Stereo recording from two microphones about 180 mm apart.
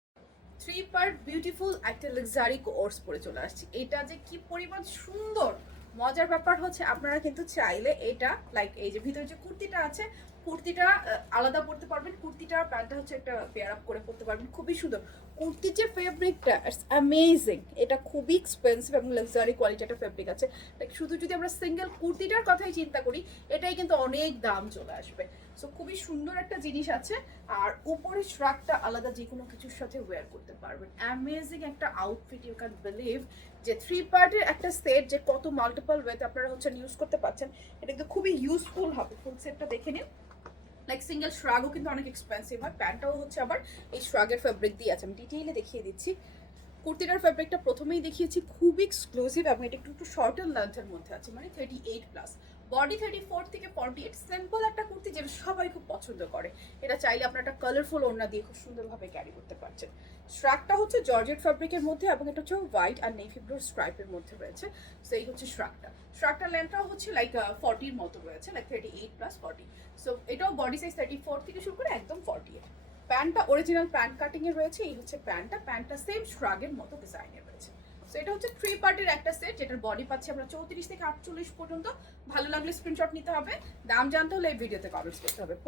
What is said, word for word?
Three part beautiful একটা luxury course পরে চলে আসছি। এটা যে কি পরিমাণ সুন্দর, মজার ব্যাপার হচ্ছে আপনারা কিন্তু চাইলে এটা লাইক এই যে ভিতরে যে কুর্তিটা আছে, কুর্তিটা আলাদা পরতে পারবেন, কুর্তিটা প্যান্টটা হচ্ছে একটা পেয়ার আপ করে পরতে পারবেন, খুবই সুন্দর। কুর্তির যে ফেব্রিকটা ইটস অ্যামেজিং, এটা খুবই এক্সপেন্সিভ এবং লাক্সারি কোয়ালিটি একটা ফেব্রিক আছে। লাইক শুধু যদি আমরা সিঙ্গেল কুর্তিটার কথাই চিন্তা করি এটাই কিন্তু অনেক দাম চলে আসবে। সো খুবই সুন্দর একটা জিনিস আছে, আর উপরে শ্রাকটা আলাদা যে কোনো কিছুর সাথে ওয়্যার করতে পারবেন। অ্যামেজিং একটা আউটফিট, ইউ ক্যান বিলিভ যে থ্রি পার্টের একটা সেট যে কত মাল্টিপল ওয়েতে আপনারা হচ্ছে ইউজ করতে পারছেন, এটা কিন্তু খুবই ইউজফুল হবে। ফুল সেটটা দেখে নিন। লাইক সিঙ্গেল শ্রাগও কিন্তু অনেক এক্সপেন্সিভ হয়, প্যান্টটাও হচ্ছে আবার এই শ্রাগের ফেব্রিক দিয়ে আছে। আমি ডিটেইলে দেখিয়ে দিচ্ছি। কুর্তিটার ফেব্রিকটা প্রথমেই দেখিয়েছি, খুবই এক্সক্লুসিভ এবং এটা একটু একটু শর্টার লেন্থের মধ্যে আছে, মানে thirty eight plus, body thirty four থেকে ফর্টি এইট। সিম্পল একটা কুর্তি যেটা সবাই খুব পছন্দ করে। এটা চাইলে আপনার একটা কালারফুল ওড়না দিয়ে খুব সুন্দরভাবে ক্যারি করতে পারছেন। শ্রাকটা হচ্ছে জর্জেট ফ্যাব্রিকের মধ্যে এবং এটা হচ্ছে হোয়াইট আর নেভি ব্লু স্ট্রাইপের মধ্যে রয়েছে। সো এই হচ্ছে শ্রাকটা। শ্রাকটার লেন্থটাও হচ্ছে লাইক ফর্টির মতো রয়েছে, like thirty eight plus forty. So এটাও বডি সাইজ থার্টি ফোর থেকে শুরু করে একদম ফর্টি এইট। প্যান্টটা অরিজিনাল প্যান্ট কাটিংয়ে রয়েছে। এই হচ্ছে প্যান্টটা, প্যান্টটা সেম শ্রাগের মতো ডিজাইনের রয়েছে। সো এটা হচ্ছে থ্রি পার্টের একটা সেট, যেটার বডি পাচ্ছি আমরা চৌত্রিশ থেকে আটচল্লিশ পর্যন্ত। ভালো লাগলে স্ক্রিনশট নিতে হবে, দাম জানতে হলে এই ভিডিওতে কমেন্টস করতে হবে।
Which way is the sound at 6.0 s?
20° left (ahead or behind).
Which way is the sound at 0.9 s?
15° left (ahead or behind).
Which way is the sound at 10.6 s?
15° left (ahead or behind).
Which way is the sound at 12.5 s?
15° left (ahead or behind).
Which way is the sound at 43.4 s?
20° left (ahead or behind).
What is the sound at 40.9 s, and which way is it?
A woman's voice, 15° left (ahead or behind).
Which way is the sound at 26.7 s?
15° left (ahead or behind).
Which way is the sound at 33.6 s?
20° left (ahead or behind).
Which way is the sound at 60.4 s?
20° left (ahead or behind).